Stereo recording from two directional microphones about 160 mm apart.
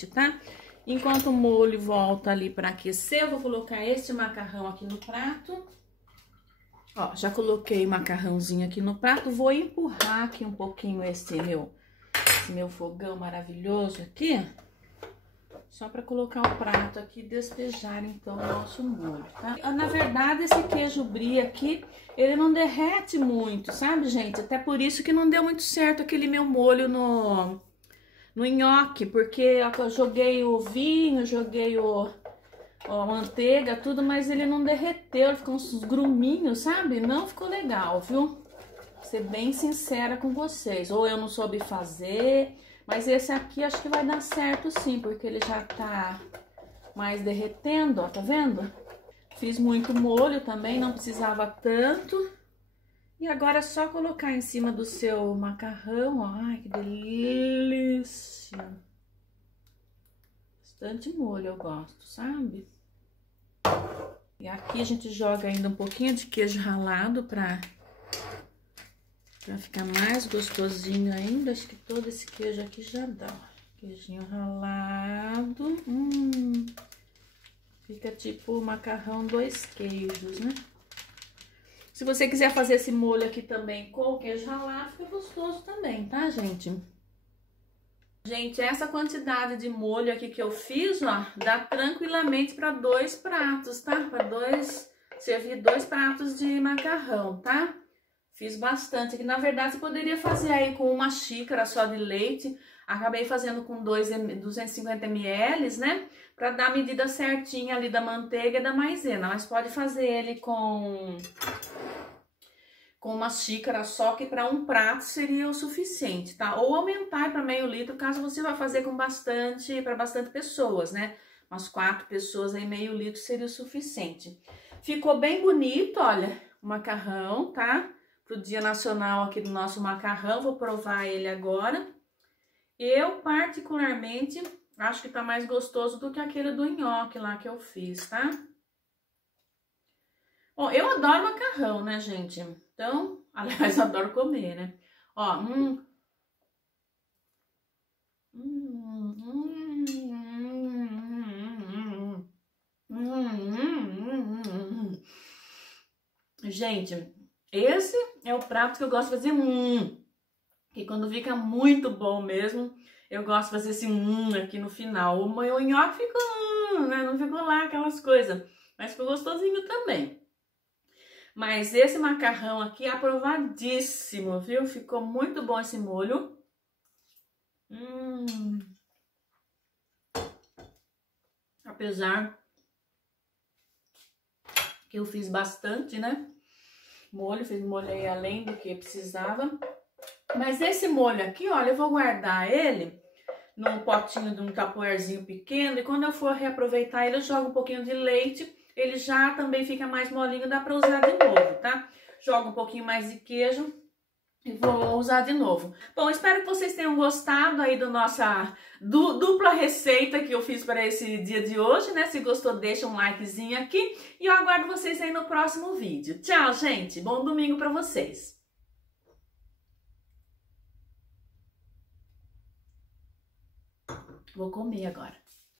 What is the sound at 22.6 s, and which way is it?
Speech, 35° left (ahead or behind).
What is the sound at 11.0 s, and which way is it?
Speech, 45° left (ahead or behind).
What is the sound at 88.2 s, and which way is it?
A woman's voice, 10° right (ahead or behind).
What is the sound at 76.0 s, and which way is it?
Speech, 20° left (ahead or behind).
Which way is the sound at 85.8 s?
50° left (ahead or behind).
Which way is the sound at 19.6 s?
35° left (ahead or behind).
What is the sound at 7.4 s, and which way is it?
Speech, 55° left (ahead or behind).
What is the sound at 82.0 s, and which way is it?
Speech, 65° left (ahead or behind).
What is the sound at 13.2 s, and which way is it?
Speech, 60° left (ahead or behind).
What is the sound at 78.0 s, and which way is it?
Speech, 65° left (ahead or behind).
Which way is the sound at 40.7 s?
25° left (ahead or behind).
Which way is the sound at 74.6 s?
60° left (ahead or behind).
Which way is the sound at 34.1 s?
30° left (ahead or behind).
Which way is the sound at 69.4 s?
70° left (ahead or behind).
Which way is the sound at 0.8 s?
55° left (ahead or behind).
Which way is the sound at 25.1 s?
90° left.